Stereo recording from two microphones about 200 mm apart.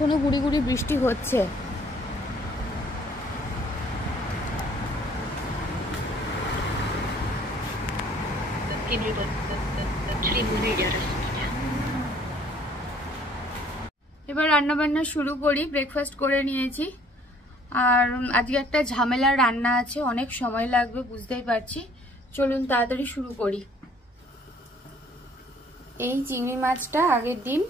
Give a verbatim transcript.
কোনো গুড়ি গুড়ি বৃষ্টি হচ্ছে। এবার রান্না বান্না শুরু করি। ব্রেকফাস্ট করে নিয়েছি, আর আজকে একটা ঝামেলার রান্না আছে, অনেক সময় লাগবে বুঝতেই পারছি। চলুন তাড়াতাড়ি শুরু করি। এই চিংড়ি মাছটা আগের দিন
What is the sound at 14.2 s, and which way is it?
A woman's voice, 5° left (ahead or behind).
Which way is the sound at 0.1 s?
20° left (ahead or behind).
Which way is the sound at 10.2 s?
50° right (ahead or behind).